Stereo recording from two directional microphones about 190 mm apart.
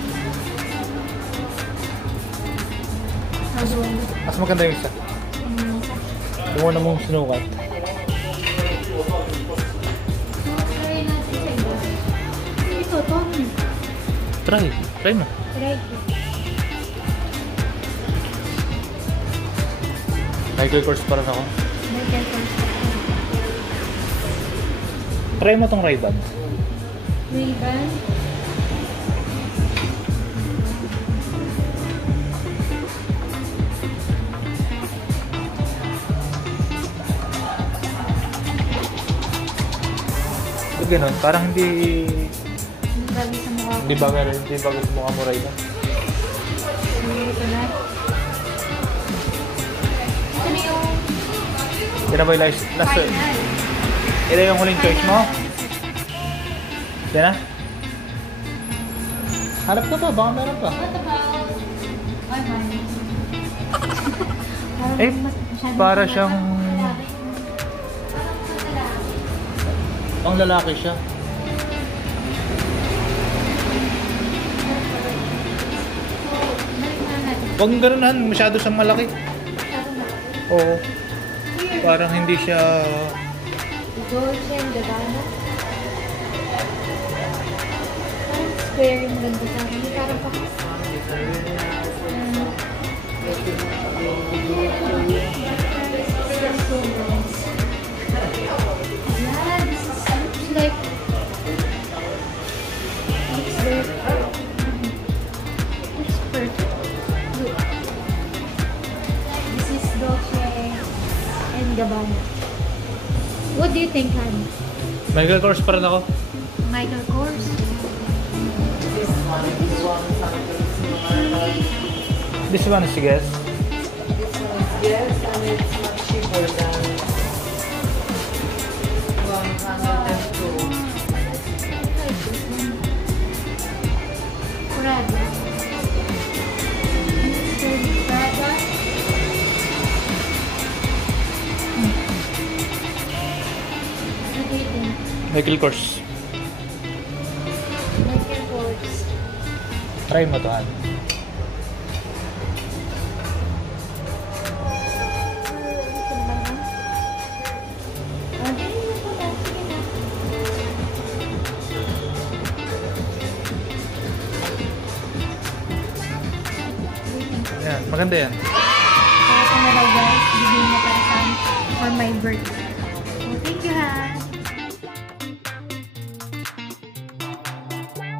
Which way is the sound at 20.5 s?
20° right (ahead or behind).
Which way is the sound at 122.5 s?
45° right (ahead or behind).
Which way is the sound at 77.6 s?
35° right (ahead or behind).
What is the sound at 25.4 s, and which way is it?
Speech, 45° right (ahead or behind).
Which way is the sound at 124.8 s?
Centre (ahead or behind).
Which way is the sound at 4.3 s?
20° right (ahead or behind).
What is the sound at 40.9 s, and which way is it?
Speech, 15° right (ahead or behind).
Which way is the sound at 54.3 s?
10° right (ahead or behind).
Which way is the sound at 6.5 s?
Centre (ahead or behind).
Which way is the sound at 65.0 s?
10° right (ahead or behind).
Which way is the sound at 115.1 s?
35° right (ahead or behind).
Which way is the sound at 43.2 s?
Centre (ahead or behind).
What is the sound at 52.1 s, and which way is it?
Speech, 20° right (ahead or behind).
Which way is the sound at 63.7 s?
Centre (ahead or behind).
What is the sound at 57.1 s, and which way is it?
Speech, 30° right (ahead or behind).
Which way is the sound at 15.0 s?
55° right (ahead or behind).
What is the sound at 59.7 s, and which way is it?
Speech, 25° right (ahead or behind).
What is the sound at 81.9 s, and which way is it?
Speech, 55° right (ahead or behind).